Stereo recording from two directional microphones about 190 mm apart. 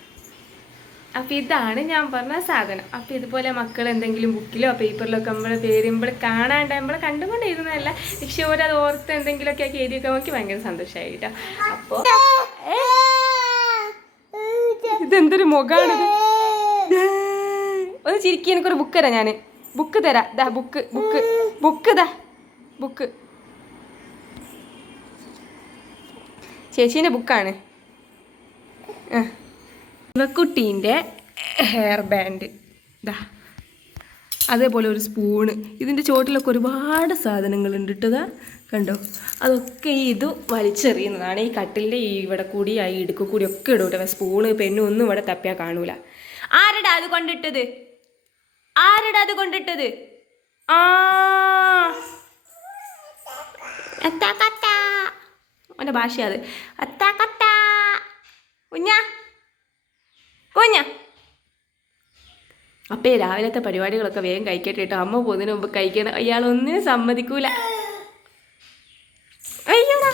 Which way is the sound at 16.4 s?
20° right (ahead or behind).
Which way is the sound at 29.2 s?
Centre (ahead or behind).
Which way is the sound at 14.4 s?
20° right (ahead or behind).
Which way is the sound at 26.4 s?
5° right (ahead or behind).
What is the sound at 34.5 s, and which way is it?
Speech, 5° left (ahead or behind).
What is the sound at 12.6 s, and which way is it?
Baby cry, 10° right (ahead or behind).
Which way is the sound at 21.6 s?
5° right (ahead or behind).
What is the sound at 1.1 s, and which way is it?
A woman's voice, 5° right (ahead or behind).